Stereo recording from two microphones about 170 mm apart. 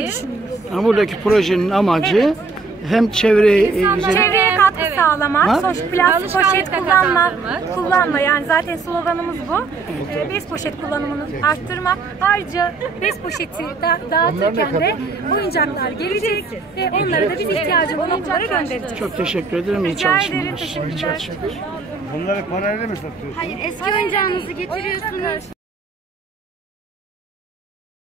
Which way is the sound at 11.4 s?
20° left (ahead or behind).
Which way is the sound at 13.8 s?
70° left (ahead or behind).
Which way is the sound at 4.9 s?
15° left (ahead or behind).